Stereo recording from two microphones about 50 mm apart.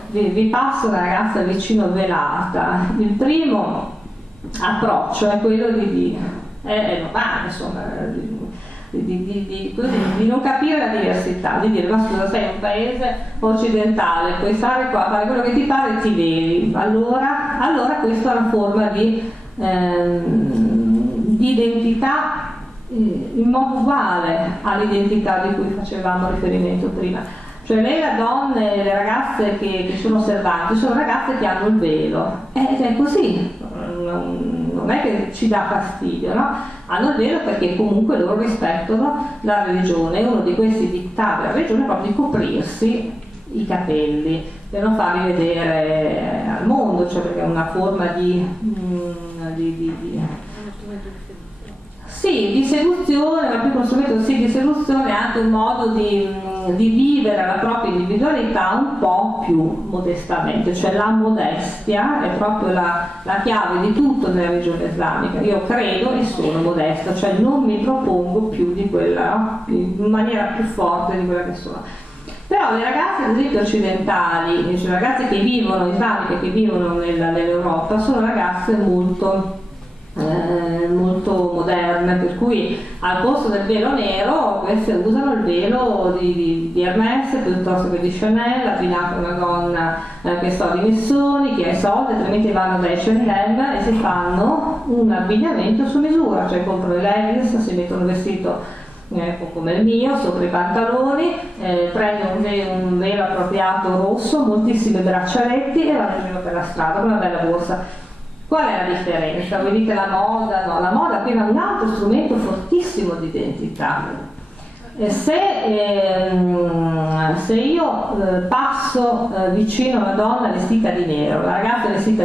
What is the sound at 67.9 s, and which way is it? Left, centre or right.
A woman's voice, centre.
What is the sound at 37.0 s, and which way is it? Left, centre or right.
A woman's voice, centre.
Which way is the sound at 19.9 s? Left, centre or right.
Centre.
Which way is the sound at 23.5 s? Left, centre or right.
Centre.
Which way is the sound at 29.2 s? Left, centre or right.
Centre.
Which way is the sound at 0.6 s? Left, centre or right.
Centre.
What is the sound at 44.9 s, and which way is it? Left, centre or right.
A woman's voice, centre.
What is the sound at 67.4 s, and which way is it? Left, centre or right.
Speech, centre.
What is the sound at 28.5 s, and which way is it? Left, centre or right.
A woman's voice, centre.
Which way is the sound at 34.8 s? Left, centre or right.
Centre.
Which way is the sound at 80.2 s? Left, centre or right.
Centre.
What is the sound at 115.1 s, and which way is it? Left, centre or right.
A woman's voice, left.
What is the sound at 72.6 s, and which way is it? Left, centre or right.
A woman's voice, centre.